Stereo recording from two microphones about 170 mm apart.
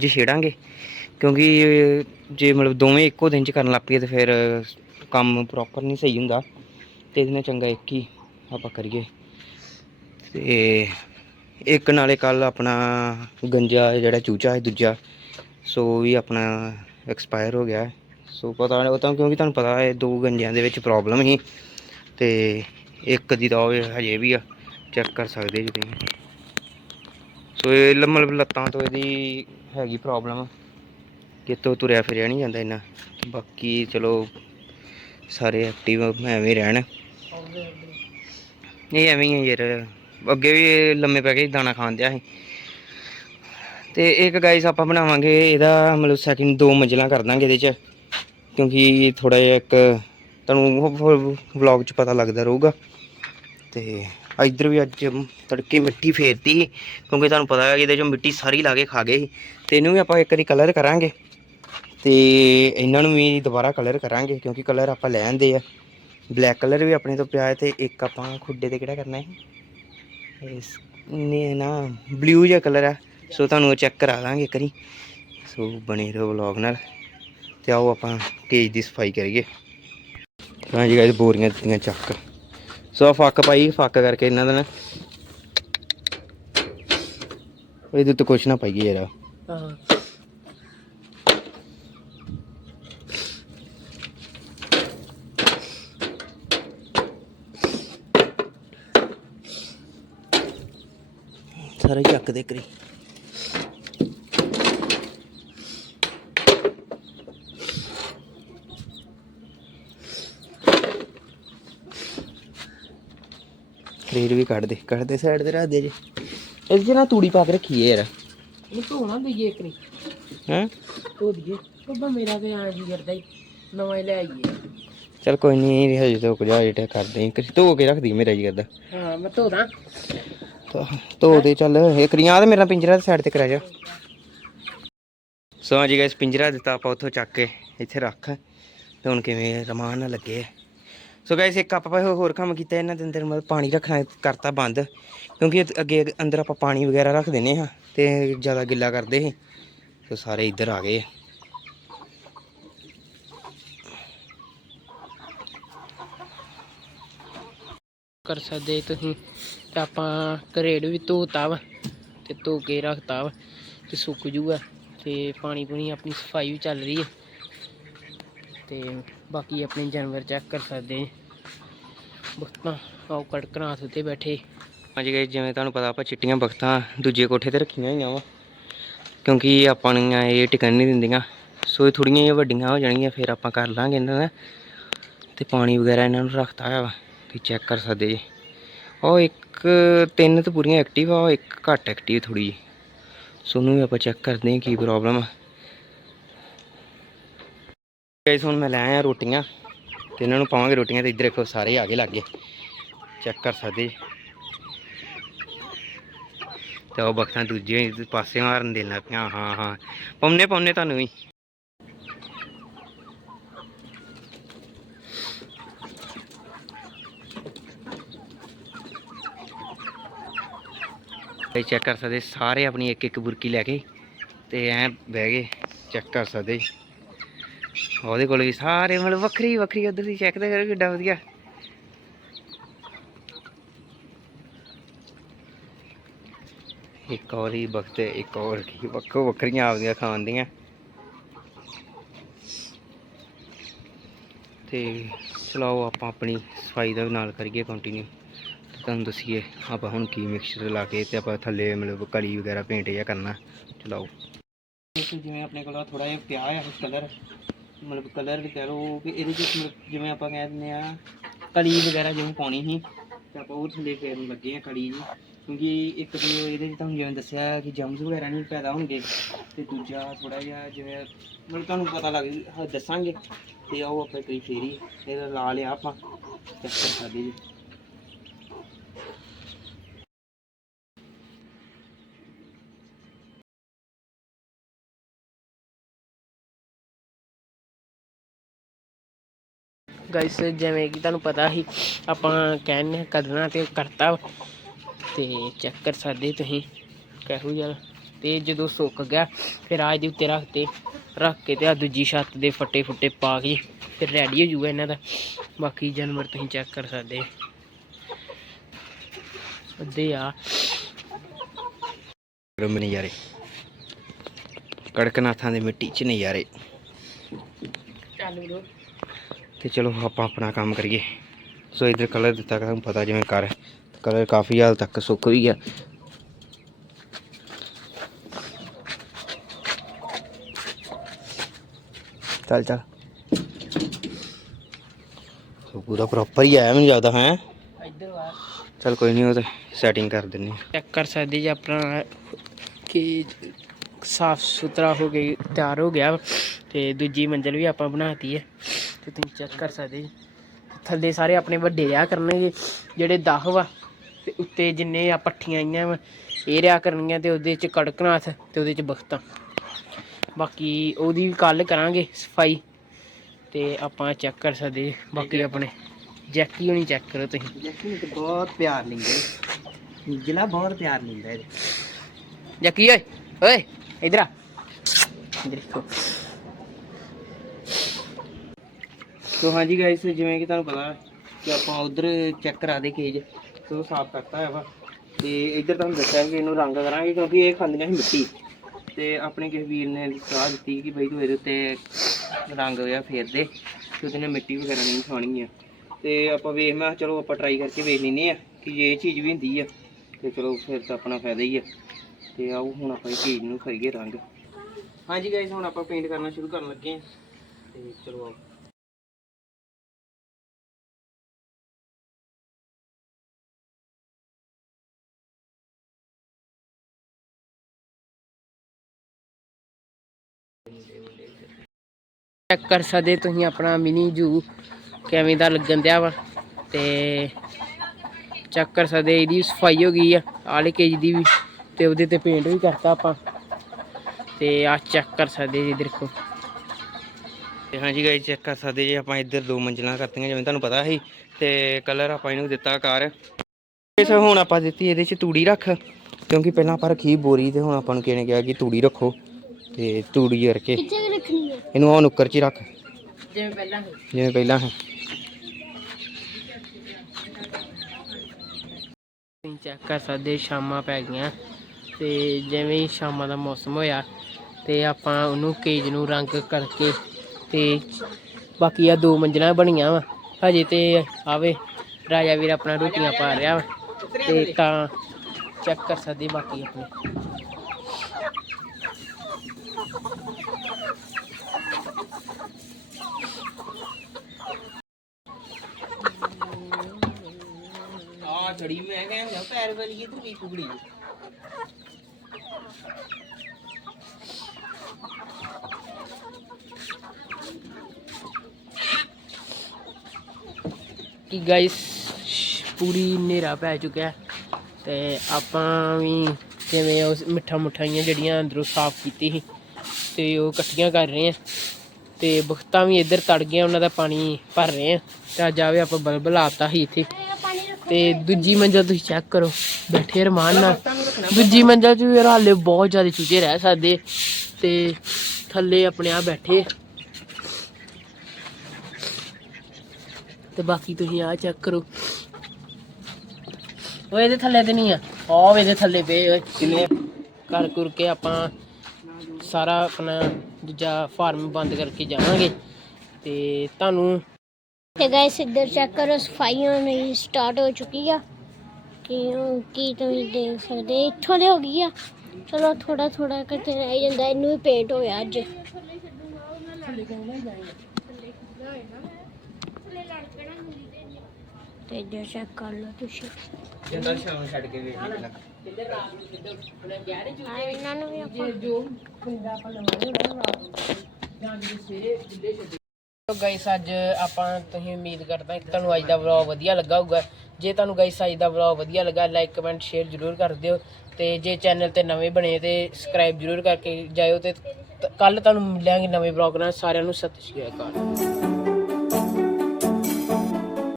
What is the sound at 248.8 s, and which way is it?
Speech, centre (ahead or behind).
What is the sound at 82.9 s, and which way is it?
Speech, 10° left (ahead or behind).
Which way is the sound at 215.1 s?
10° left (ahead or behind).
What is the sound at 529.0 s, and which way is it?
Duck, 5° left (ahead or behind).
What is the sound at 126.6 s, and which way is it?
Speech, 40° left (ahead or behind).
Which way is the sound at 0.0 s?
15° left (ahead or behind).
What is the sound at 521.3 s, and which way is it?
Speech, centre (ahead or behind).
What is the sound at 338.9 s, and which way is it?
Speech, 5° left (ahead or behind).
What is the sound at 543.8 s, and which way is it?
A woman's voice, 5° right (ahead or behind).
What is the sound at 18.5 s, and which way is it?
Speech, 25° left (ahead or behind).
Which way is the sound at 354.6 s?
45° left (ahead or behind).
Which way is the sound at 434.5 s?
Centre (ahead or behind).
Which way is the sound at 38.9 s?
10° left (ahead or behind).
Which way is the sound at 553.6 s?
10° left (ahead or behind).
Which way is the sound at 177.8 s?
25° left (ahead or behind).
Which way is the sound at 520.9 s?
15° left (ahead or behind).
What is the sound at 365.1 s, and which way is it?
Speech, 5° left (ahead or behind).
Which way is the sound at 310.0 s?
5° left (ahead or behind).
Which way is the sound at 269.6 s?
20° left (ahead or behind).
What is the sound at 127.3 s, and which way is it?
Speech, 55° left (ahead or behind).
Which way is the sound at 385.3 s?
15° left (ahead or behind).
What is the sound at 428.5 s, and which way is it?
Speech, centre (ahead or behind).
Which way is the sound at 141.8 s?
10° left (ahead or behind).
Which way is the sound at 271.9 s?
35° left (ahead or behind).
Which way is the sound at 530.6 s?
10° right (ahead or behind).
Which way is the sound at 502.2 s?
Centre (ahead or behind).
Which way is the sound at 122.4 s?
25° left (ahead or behind).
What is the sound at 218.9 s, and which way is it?
Chicken, 20° right (ahead or behind).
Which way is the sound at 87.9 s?
10° left (ahead or behind).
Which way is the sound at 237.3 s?
Centre (ahead or behind).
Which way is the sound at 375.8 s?
15° left (ahead or behind).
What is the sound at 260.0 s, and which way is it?
Speech, 40° left (ahead or behind).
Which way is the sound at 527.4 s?
15° left (ahead or behind).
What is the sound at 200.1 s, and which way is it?
Speech, 5° left (ahead or behind).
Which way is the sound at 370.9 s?
20° left (ahead or behind).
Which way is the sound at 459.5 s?
10° right (ahead or behind).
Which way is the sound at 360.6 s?
30° left (ahead or behind).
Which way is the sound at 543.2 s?
Centre (ahead or behind).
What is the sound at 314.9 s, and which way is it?
Speech, 5° right (ahead or behind).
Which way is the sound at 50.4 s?
20° left (ahead or behind).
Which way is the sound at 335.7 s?
5° left (ahead or behind).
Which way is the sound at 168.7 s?
15° left (ahead or behind).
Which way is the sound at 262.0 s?
40° left (ahead or behind).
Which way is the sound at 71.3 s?
35° left (ahead or behind).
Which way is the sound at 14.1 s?
20° left (ahead or behind).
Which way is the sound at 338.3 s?
25° left (ahead or behind).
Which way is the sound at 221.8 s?
5° right (ahead or behind).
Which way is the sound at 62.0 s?
20° left (ahead or behind).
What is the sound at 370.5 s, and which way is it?
Speech, 35° left (ahead or behind).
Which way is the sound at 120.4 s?
5° left (ahead or behind).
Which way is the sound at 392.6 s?
15° left (ahead or behind).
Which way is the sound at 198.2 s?
10° left (ahead or behind).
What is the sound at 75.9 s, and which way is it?
Speech, 10° left (ahead or behind).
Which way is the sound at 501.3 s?
Centre (ahead or behind).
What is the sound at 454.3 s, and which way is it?
Speech, 5° left (ahead or behind).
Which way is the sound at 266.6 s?
35° left (ahead or behind).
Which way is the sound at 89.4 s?
15° right (ahead or behind).